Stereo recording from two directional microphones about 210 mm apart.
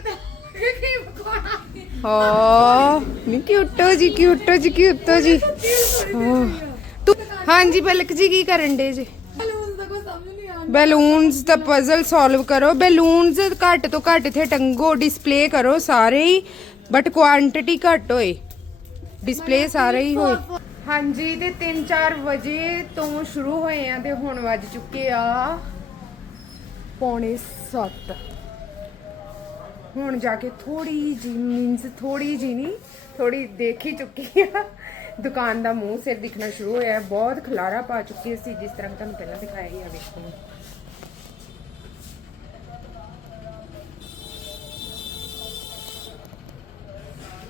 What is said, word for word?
ਓ ਨੀ ਕਿਊਟੋ ਜੀ ਕਿਊਟੋ ਜੀ ਕਿਊਟੋ ਜੀ ਤੂੰ ਹਾਂਜੀ ਪਲਕ ਜੀ ਕੀ ਕਰਨ ਡੇ ਜੀ ਬੈਲੂਨਸ ਦਾ ਪਜ਼ਲ ਸੋਲਵ ਕਰੋ ਬੈਲੂਨਸ ਘੱਟ ਤੋਂ ਘੱਟ ਇੱਥੇ ਟੰਗੋ ਡਿਸਪਲੇ ਕਰੋ ਸਾਰੇ ਹੀ ਬਟ ਕੁਆਂਟੀਟੀ ਘੱਟ ਹੋਏ ਡਿਸਪਲੇ ਸਾਰੇ ਹੀ ਹੋਏ ਹਾਂਜੀ ਤੇ ਤਿੰਨ ਚਾਰ ਵਜੇ ਤੋਂ ਸ਼ੁਰੂ ਹੋਏ ਆ ਤੇ ਹੁਣ ਵੱਜ ਚੁੱਕੇ ਆ ਪੌਣੇ ਸੱਤ ਹੁਣ ਜਾ ਕੇ ਥੋੜੀ ਜੀ ਮੀਨਸ ਥੋੜੀ ਜੀ ਨਹੀਂ ਥੋੜੀ ਦੇਖ ਹੀ ਚੁੱਕੀ ਆ ਦੁਕਾਨ ਦਾ ਮੂੰਹ ਸਿਰ ਦਿਖਣਾ ਸ਼ੁਰੂ ਹੋਇਆ ਬਹੁਤ ਖਲਾਰਾ ਪਾ ਚੁੱਕੀ ਸੀ ਜਿਸ ਤਰ੍ਹਾਂ ਤੁਹਾਨੂੰ ਪਹਿਲਾਂ ਦਿਖਾਇਆ ਹੀ ਆ ਵੇਖੋ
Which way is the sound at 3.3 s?
20° left (ahead or behind).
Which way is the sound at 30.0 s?
15° right (ahead or behind).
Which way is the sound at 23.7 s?
25° right (ahead or behind).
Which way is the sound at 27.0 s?
Centre (ahead or behind).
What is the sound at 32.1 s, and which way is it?
A woman's voice, 20° right (ahead or behind).